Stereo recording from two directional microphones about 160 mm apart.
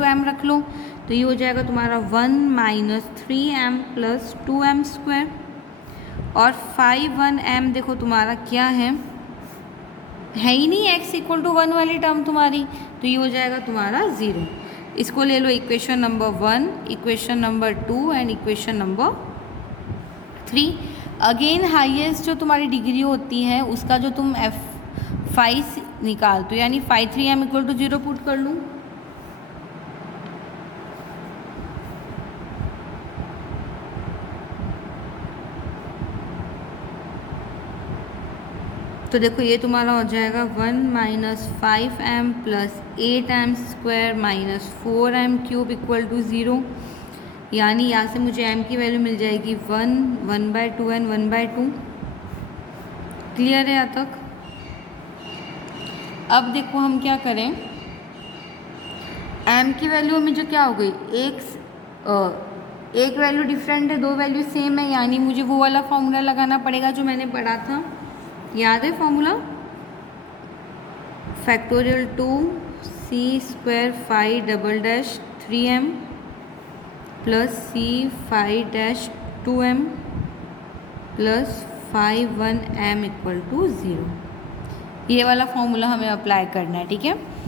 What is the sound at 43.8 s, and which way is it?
A woman's voice, 60° left (ahead or behind).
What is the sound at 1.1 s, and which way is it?
A woman's voice, 75° left (ahead or behind).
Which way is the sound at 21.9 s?
45° left (ahead or behind).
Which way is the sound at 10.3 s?
50° left (ahead or behind).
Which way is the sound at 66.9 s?
65° left (ahead or behind).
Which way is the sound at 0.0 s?
50° left (ahead or behind).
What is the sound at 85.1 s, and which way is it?
A woman's voice, 45° left (ahead or behind).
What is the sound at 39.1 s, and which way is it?
Speech, 65° left (ahead or behind).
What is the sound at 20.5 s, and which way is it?
A woman's voice, 50° left (ahead or behind).